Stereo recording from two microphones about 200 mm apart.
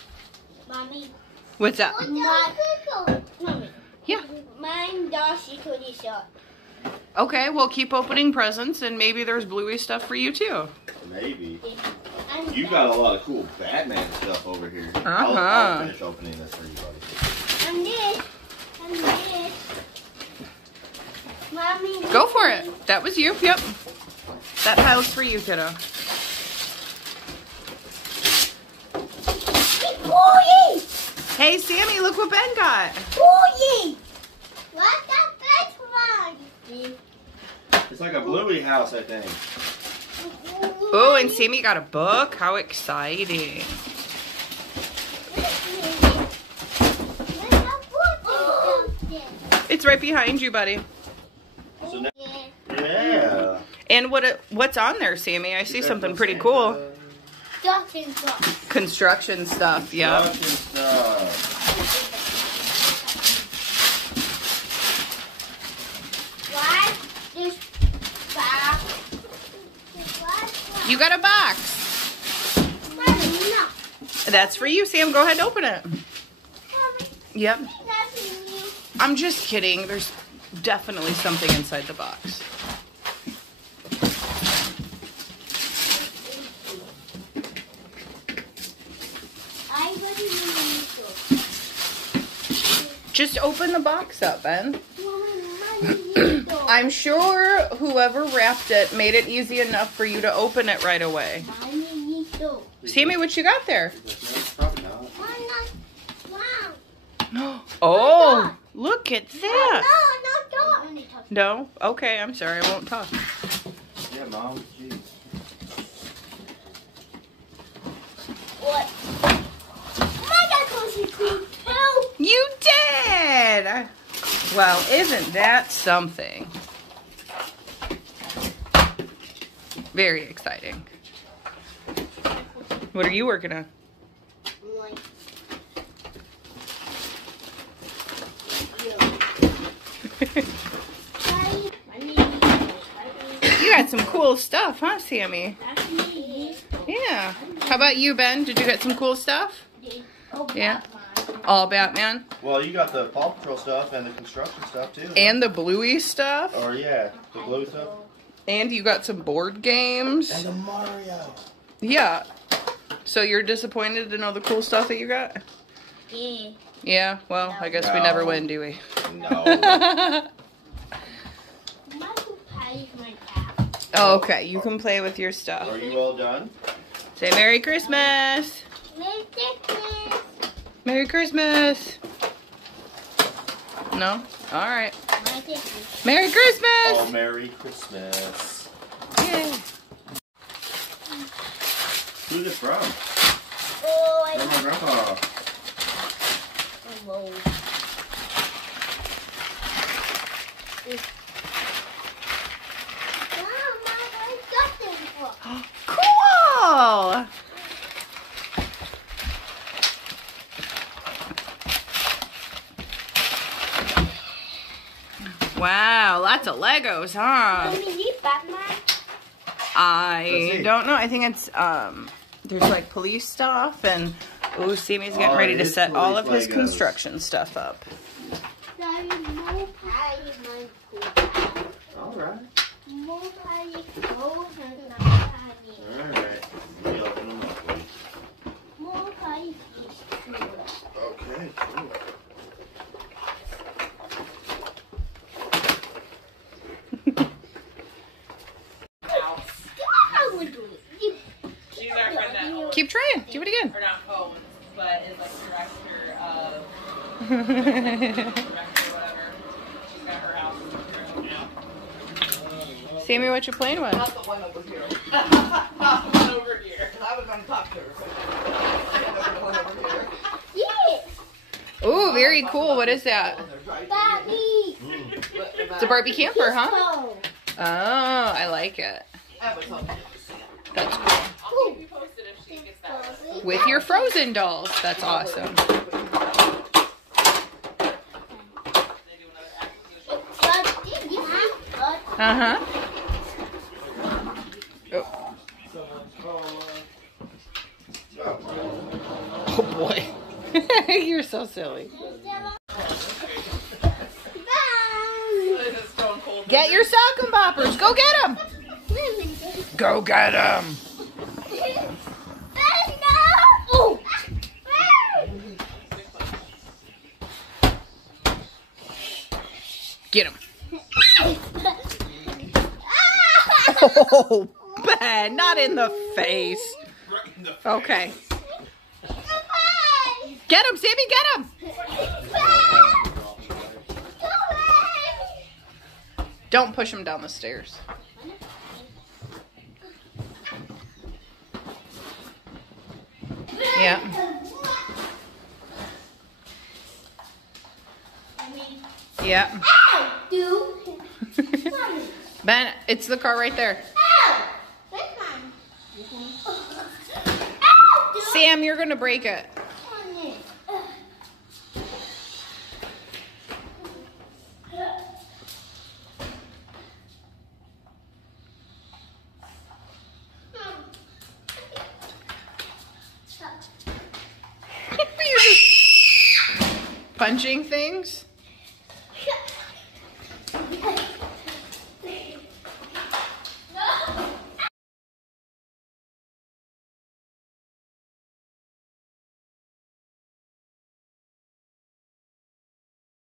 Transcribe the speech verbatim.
Mommy. What's up? My, Mommy. Yeah. Mine Dashi Cody shot. Okay, well keep opening presents and maybe there's Bluey stuff for you too. Maybe. Yeah. You got a lot of cool Batman stuff over here. Uh-huh. I'll, I'll finish opening this for you, buddy. And this. And this. Mommy. Go for it. That was you. Yep. That pile's for you, kiddo. Bluey! Hey, Sammy, look what Ben got. Bluey! What's that best one? It's like a Bluey house, I think. Oh, and Sammy got a book. How exciting. It's right behind you, buddy. So now, yeah. And what what's on there, Sammy? I see something pretty cool. Construction stuff. Construction stuff, yeah. Construction stuff. Why this box? You got a box. No. That's for you, Sam. Go ahead and open it. Yep. I'm just kidding. There's definitely something inside the box. Just open the box up, Ben. I'm sure whoever wrapped it made it easy enough for you to open it right away. Sammy, what you got there? Oh, look at that. No? Okay, I'm sorry. I won't talk. Yeah, Mom. Jeez. What? You did! Well, isn't that something? Very exciting. What are you working on? You got some cool stuff, huh, Sammy? Yeah. How about you, Ben? Did you get some cool stuff? Yeah. All Batman? Well, you got the Paw Patrol stuff and the construction stuff, too. And the Bluey stuff? Or, yeah, the Bluey stuff. And you got some board games. And the Mario. Yeah. So you're disappointed to know the cool stuff that you got? Yeah. Yeah? Well, no. I guess no. we never win, do we? No. Oh, okay, you can play with your stuff. Are you all done? Say Merry Christmas. Merry Christmas. Merry Christmas. No? All right. Merry Christmas. Oh, Merry Christmas. Yay. Who's it from? Oh, I from my grandpa. Hello. Cool! Wow, lots of Legos, huh? Mommy, is he Batman? I don't know. I think it's, um, there's like police stuff and, ooh, Simi's getting oh, ready to set all of his Legos. construction stuff up. All right. All right. Let me open them up, please. Okay, cool. Keep trying. Do it again. Or not phones, but is like director of director or whatever. She's got her house now. Simi, what you playing with? Not the one over here. Not the one over here. I was gonna talk to her. The one over here. Yes. Ooh, very cool. What is that? Barbie. It's a Barbie camper, huh? Oh, I like it. That's cool. I'll keep you posted if she gets that. With your Frozen dolls. That's awesome. Uh-huh. Oh. Oh boy. You're so silly. Get your sock and boppers. Go get them. Go get them. Get him. Oh, Ben, not in the face. Okay. Get him, Simi, get him. Don't push him down the stairs. Yeah. Yeah. Ben, it's the car right there. Sam, you're gonna break it. Punching things?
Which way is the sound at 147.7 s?
Centre (ahead or behind).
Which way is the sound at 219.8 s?
5° left (ahead or behind).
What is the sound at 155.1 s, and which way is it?
Speech, centre (ahead or behind).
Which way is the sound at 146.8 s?
Centre (ahead or behind).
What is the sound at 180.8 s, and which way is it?
Speech, 5° left (ahead or behind).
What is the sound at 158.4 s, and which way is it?
Speech, 10° left (ahead or behind).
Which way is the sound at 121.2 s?
5° left (ahead or behind).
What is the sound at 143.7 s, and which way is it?
Speech, 5° left (ahead or behind).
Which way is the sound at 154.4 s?
25° right (ahead or behind).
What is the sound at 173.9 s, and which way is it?
Speech, 10° left (ahead or behind).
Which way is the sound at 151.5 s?
5° left (ahead or behind).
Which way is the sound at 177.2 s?
5° left (ahead or behind).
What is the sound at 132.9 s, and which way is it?
Speech, 5° left (ahead or behind).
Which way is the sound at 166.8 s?
5° left (ahead or behind).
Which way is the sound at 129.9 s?
5° left (ahead or behind).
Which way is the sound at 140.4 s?
5° left (ahead or behind).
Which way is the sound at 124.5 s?
15° left (ahead or behind).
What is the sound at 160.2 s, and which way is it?
Speech, 30° left (ahead or behind).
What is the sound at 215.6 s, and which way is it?
Speech, centre (ahead or behind).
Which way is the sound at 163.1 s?
5° left (ahead or behind).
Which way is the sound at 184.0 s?
5° left (ahead or behind).